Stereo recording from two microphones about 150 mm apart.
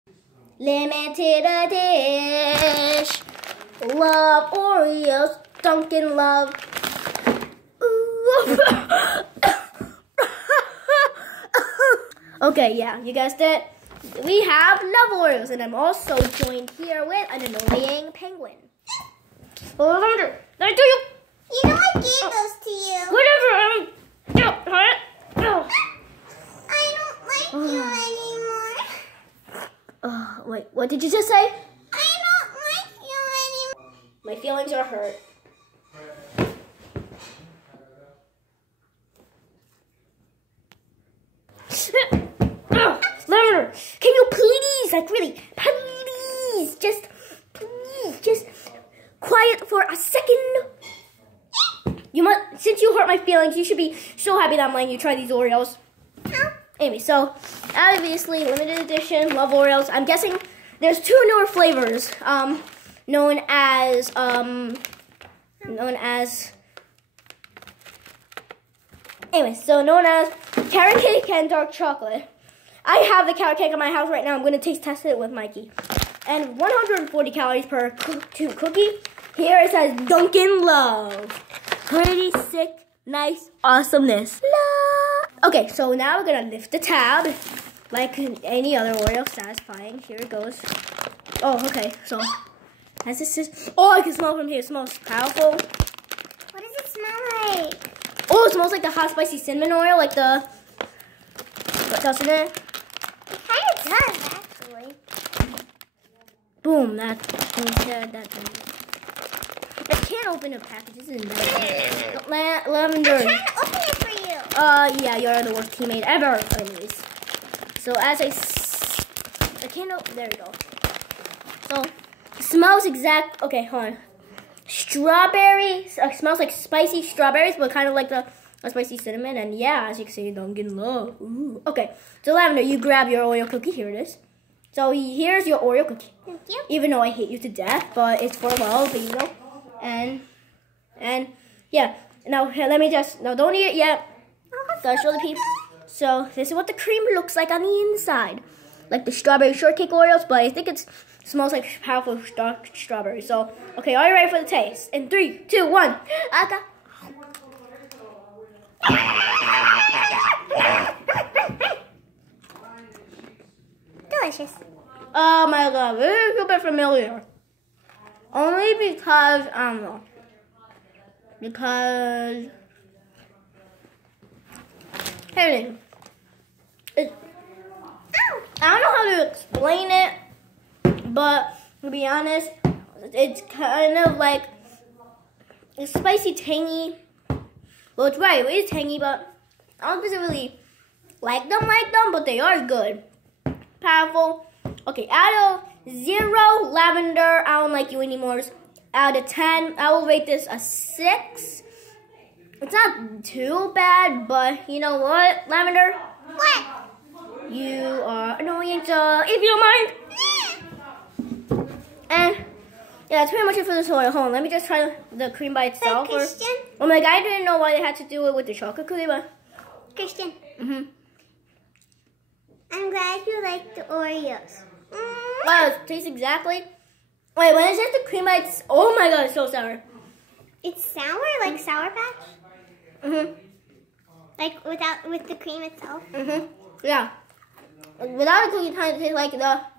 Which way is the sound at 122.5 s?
15° left (ahead or behind).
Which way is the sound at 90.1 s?
50° right (ahead or behind).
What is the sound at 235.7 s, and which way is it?
A child's voice, 15° left (ahead or behind).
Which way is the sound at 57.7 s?
20° left (ahead or behind).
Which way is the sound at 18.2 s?
15° left (ahead or behind).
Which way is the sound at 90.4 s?
30° right (ahead or behind).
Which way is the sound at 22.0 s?
20° left (ahead or behind).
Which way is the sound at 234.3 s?
45° right (ahead or behind).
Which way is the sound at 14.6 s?
20° left (ahead or behind).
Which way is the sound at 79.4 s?
15° left (ahead or behind).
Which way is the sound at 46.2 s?
15° left (ahead or behind).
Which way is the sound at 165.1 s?
10° left (ahead or behind).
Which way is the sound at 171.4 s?
15° left (ahead or behind).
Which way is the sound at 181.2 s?
10° left (ahead or behind).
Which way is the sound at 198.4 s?
10° left (ahead or behind).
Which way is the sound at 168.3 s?
15° left (ahead or behind).